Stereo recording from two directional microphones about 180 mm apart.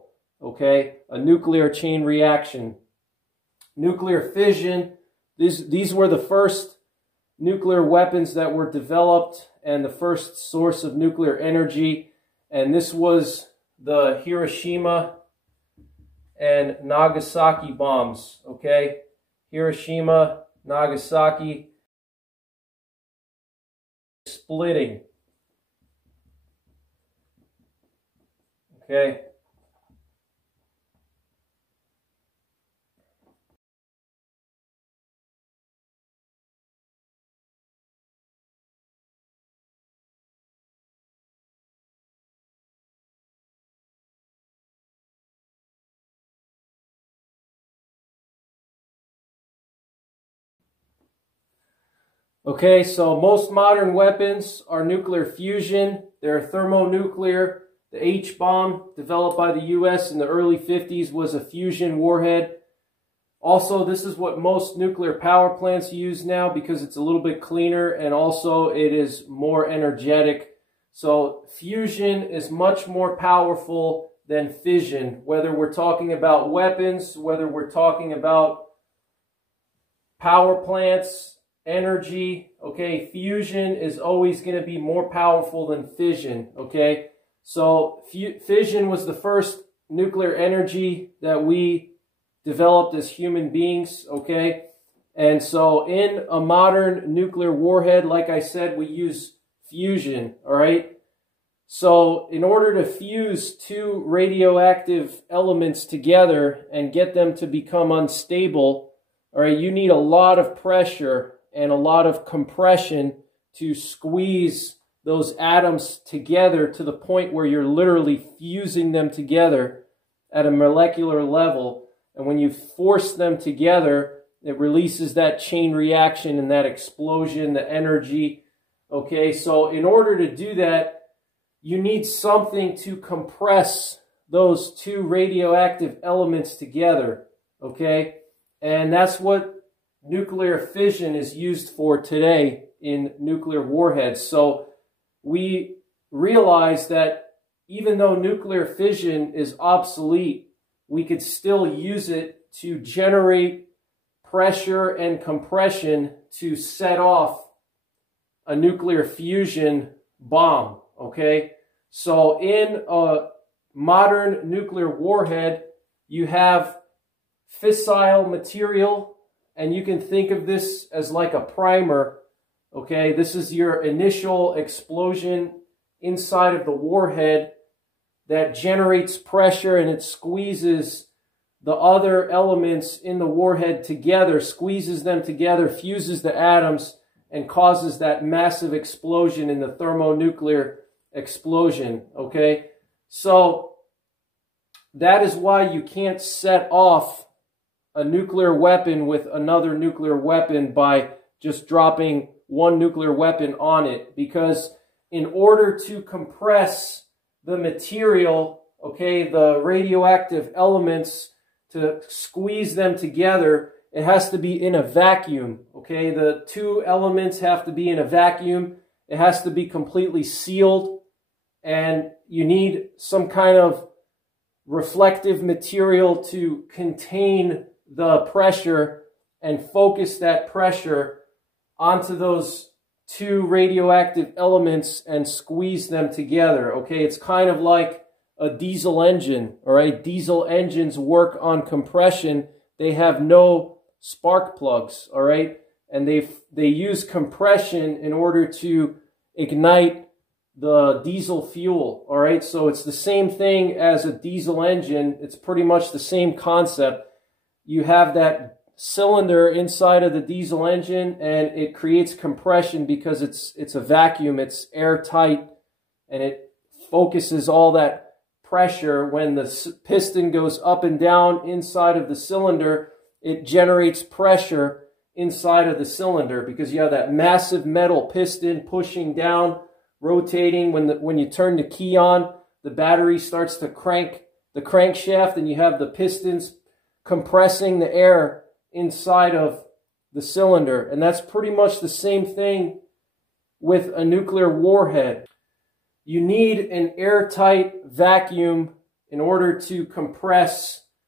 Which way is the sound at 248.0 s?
30° left (ahead or behind).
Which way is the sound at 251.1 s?
25° left (ahead or behind).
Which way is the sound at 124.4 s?
30° left (ahead or behind).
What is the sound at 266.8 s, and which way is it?
Speech, 25° left (ahead or behind).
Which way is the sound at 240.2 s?
5° left (ahead or behind).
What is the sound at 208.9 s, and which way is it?
Speech, 10° left (ahead or behind).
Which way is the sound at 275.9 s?
20° left (ahead or behind).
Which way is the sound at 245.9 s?
10° left (ahead or behind).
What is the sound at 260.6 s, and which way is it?
Speech, 15° left (ahead or behind).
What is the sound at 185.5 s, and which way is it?
Speech, 25° left (ahead or behind).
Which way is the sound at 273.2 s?
25° left (ahead or behind).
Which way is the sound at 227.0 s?
10° left (ahead or behind).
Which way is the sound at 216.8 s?
10° left (ahead or behind).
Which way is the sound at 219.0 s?
25° left (ahead or behind).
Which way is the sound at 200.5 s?
30° left (ahead or behind).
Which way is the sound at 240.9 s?
30° left (ahead or behind).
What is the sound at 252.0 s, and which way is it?
Speech, 10° left (ahead or behind).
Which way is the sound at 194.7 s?
10° left (ahead or behind).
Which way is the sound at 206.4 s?
10° left (ahead or behind).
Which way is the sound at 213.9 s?
20° left (ahead or behind).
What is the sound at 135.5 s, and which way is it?
Speech, 10° left (ahead or behind).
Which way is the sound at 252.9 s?
30° left (ahead or behind).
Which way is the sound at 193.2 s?
10° left (ahead or behind).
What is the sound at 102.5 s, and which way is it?
Speech, 30° left (ahead or behind).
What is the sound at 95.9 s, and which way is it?
Speech, 35° left (ahead or behind).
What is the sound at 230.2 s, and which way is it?
A man's voice, 10° left (ahead or behind).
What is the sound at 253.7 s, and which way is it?
Speech, 5° left (ahead or behind).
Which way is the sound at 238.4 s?
35° left (ahead or behind).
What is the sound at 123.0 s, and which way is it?
Speech, 5° left (ahead or behind).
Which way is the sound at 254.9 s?
20° left (ahead or behind).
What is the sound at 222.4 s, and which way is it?
Speech, 20° left (ahead or behind).